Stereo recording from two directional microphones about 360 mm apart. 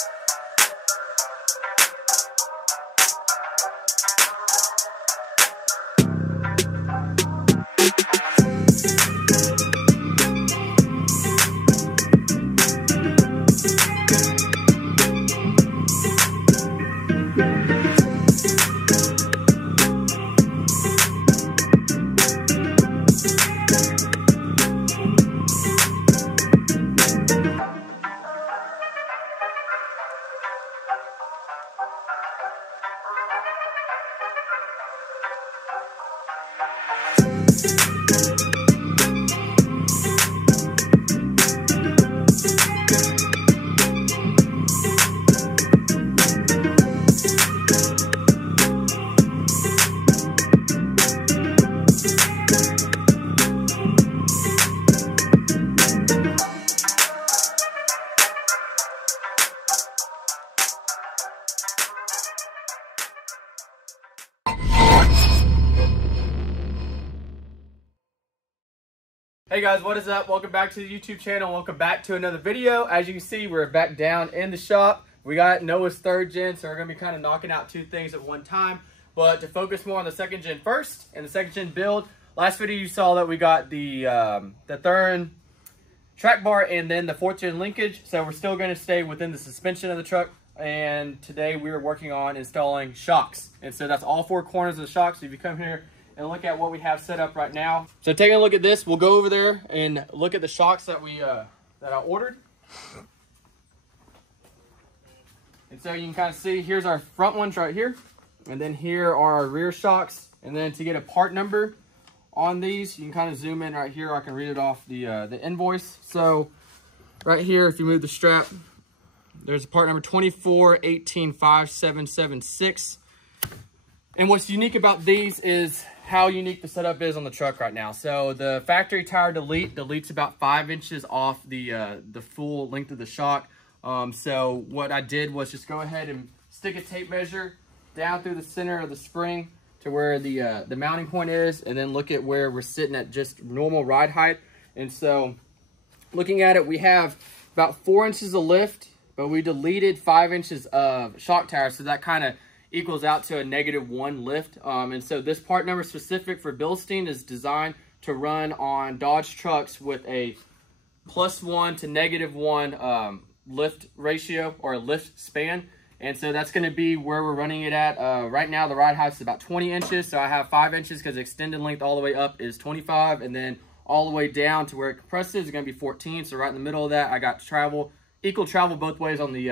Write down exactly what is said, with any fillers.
Hey guys, what is up? Welcome back to the YouTube channel. Welcome back to another video. As you can see, we're back down in the shop. We got Noah's third gen, so we're gonna be kind of knocking out two things at one time. But to focus more on the second gen first, and the second gen build, last video you saw that we got the um, the Thurin track bar and then the fourth gen linkage. So we're still gonna stay within the suspension of the truck. And today we are working on installing shocks. And so that's all four corners of the shocks. So if you come here and look at what we have set up right now. So taking a look at this, we'll go over there and look at the shocks that we uh, that I ordered. And so you can kind of see, here's our front ones right here, and then here are our rear shocks. And then to get a part number on these, you can kind of zoom in right here. I can read it off the uh, the invoice. So right here, if you move the strap, there's a part number twenty-four eighteen five seven seven six. And what's unique about these is how unique the setup is on the truck right now. So the factory tire delete deletes about five inches off the uh, the full length of the shock. Um, so what I did was just go ahead and stick a tape measure down through the center of the spring to where the uh, the mounting point is, and then look at where we're sitting at just normal ride height. And so looking at it, we have about four inches of lift, but we deleted five inches of shock tire, so that kind of equals out to a negative one lift. Um, and so this part number specific for Bilstein is designed to run on Dodge trucks with a plus one to negative one um, lift ratio or a lift span. And so that's going to be where we're running it at. Uh, right now the ride height is about twenty inches. So I have five inches because extended length all the way up is twenty-five. And then all the way down to where it compresses is going to be fourteen. So right in the middle of that, I got travel, equal travel both ways on the uh,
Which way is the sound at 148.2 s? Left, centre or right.
Centre.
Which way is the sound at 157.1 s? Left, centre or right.
Centre.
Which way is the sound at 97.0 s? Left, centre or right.
Centre.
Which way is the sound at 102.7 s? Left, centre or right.
Centre.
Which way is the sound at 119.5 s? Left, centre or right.
Centre.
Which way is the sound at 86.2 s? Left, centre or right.
Centre.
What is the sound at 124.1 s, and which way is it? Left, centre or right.
Speech, right.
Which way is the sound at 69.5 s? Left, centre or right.
Centre.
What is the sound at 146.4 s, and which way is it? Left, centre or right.
Speech, right.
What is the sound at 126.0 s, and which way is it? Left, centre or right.
Speech, centre.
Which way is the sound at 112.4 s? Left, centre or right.
Centre.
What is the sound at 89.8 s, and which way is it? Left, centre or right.
Speech, centre.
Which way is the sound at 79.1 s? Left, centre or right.
Centre.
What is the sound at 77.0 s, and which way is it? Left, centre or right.
Speech, centre.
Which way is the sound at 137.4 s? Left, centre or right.
Centre.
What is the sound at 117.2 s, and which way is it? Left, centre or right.
Speech, centre.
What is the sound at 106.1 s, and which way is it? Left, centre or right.
Speech, centre.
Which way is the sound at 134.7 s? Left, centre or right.
Centre.